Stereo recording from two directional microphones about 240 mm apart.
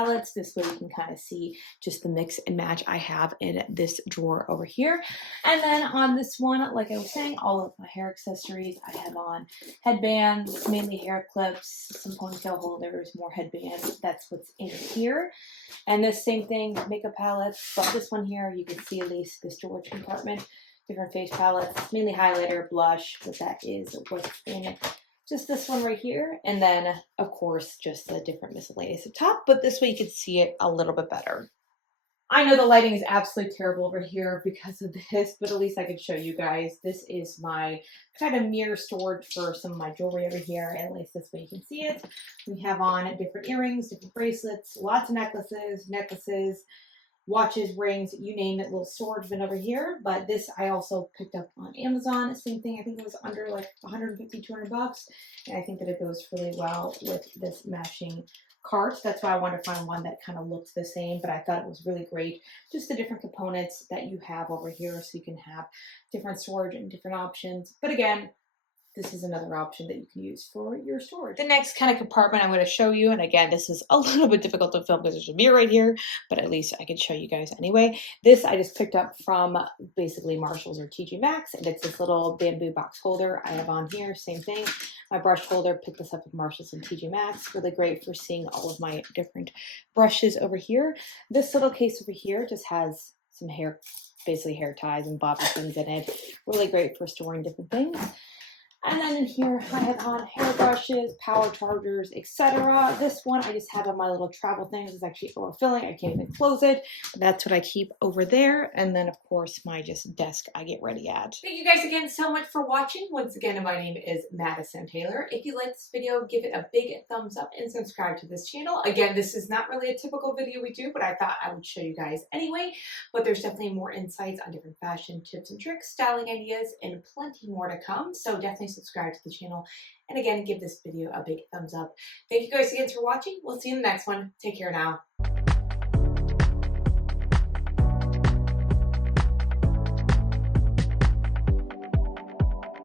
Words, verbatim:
palettes. This way you can kind of see just the mix and match I have in this drawer over here. And then on this one, like I was saying, all of my hair accessories. I have on headbands, mainly hair clips, some ponytail holders, more headbands. That's what's in here. And this same thing, makeup palettes, but this one here, you can see at least the storage compartment, different face palettes, mainly highlighter, blush, but that is what's in just this one right here. And then, of course, just the different miscellaneous up top, but this way you can see it a little bit better. I know the lighting is absolutely terrible over here because of this, but at least I can show you guys. This is my kind of mirror storage for some of my jewelry over here, and at least this way you can see it. We have on different earrings, different bracelets, lots of necklaces, necklaces, watches, rings, you name it, little storage bin over here. But this I also picked up on Amazon. Same thing, I think it was under like one hundred fifty, two hundred bucks. And I think that it goes really well with this matching cart. That's why I wanted to find one that kind of looked the same, but I thought it was really great. Just the different components that you have over here, so you can have different storage and different options. But again, this is another option that you can use for your storage. The next kind of compartment I'm going to show you, and again, this is a little bit difficult to film because there's a mirror right here, but at least I can show you guys anyway. This I just picked up from basically Marshalls or T J Maxx, and it's this little bamboo box holder I have on here. Same thing. My brush holder, picked this up at Marshalls and T J Maxx. Really great for seeing all of my different brushes over here. This little case over here just has some hair, basically hair ties and bobby things in it. Really great for storing different things. And then in here, I have on hair brushes, power chargers, et cetera. This one I just have on my little travel thing. It's actually overfilling. I can't even close it. That's what I keep over there. And then, of course, my just desk I get ready at. Thank you guys again so much for watching. Once again, my name is Madison Taylor. If you like this video, give it a big thumbs up and subscribe to this channel. Again, this is not really a typical video we do, but I thought I would show you guys anyway. But there's definitely more insights on different fashion tips and tricks, styling ideas, and plenty more to come. So definitely subscribe to the channel, and again, give this video a big thumbs up. Thank you guys again for watching. We'll see you in the next one. Take care now.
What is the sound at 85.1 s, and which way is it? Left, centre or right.
Speech, left.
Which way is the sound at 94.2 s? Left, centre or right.
Left.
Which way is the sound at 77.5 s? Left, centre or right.
Left.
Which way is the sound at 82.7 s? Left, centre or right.
Left.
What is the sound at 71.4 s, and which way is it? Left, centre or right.
Speech, centre.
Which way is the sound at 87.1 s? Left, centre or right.
Left.